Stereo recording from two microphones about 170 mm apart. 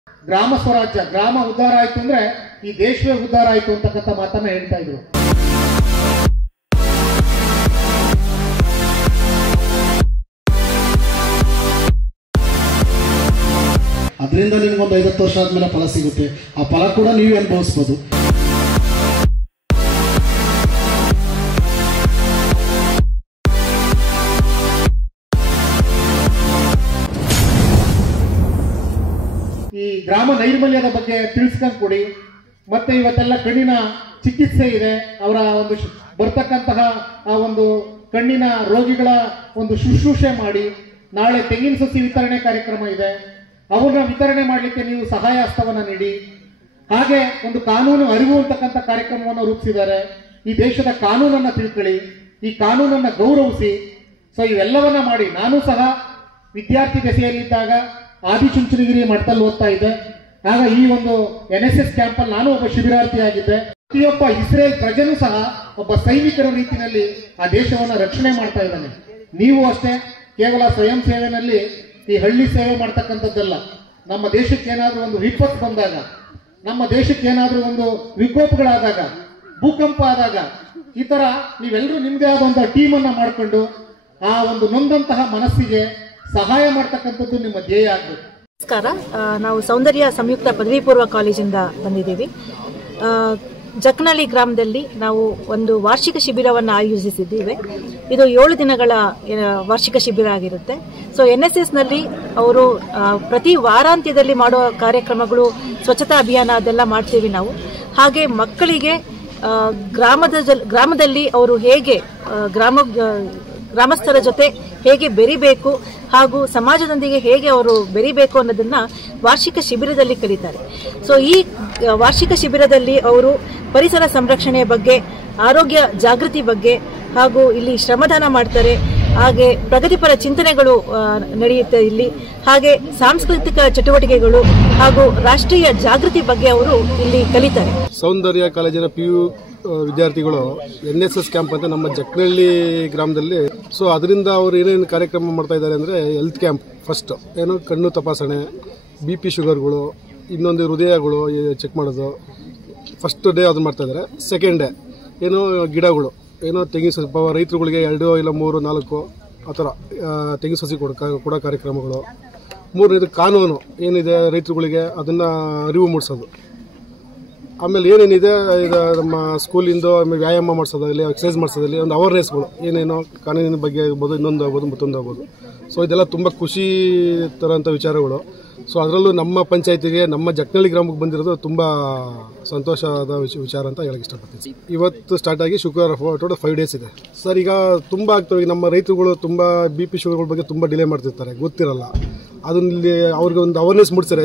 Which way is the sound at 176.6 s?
40° left (ahead or behind).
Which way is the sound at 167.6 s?
40° left (ahead or behind).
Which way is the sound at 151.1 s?
35° left (ahead or behind).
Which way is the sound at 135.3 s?
30° left (ahead or behind).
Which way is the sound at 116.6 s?
30° left (ahead or behind).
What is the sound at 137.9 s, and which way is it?
Speech, 40° left (ahead or behind).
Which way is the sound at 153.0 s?
35° left (ahead or behind).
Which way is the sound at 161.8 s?
25° left (ahead or behind).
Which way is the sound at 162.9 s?
45° left (ahead or behind).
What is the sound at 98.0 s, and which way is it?
Speech, 30° left (ahead or behind).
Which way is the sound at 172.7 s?
35° left (ahead or behind).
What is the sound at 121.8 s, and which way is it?
A woman's voice, 30° left (ahead or behind).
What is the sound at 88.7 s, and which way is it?
Speech, 25° left (ahead or behind).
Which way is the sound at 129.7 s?
30° left (ahead or behind).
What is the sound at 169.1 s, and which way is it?
Speech, 40° left (ahead or behind).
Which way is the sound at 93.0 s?
30° left (ahead or behind).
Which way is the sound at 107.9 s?
30° left (ahead or behind).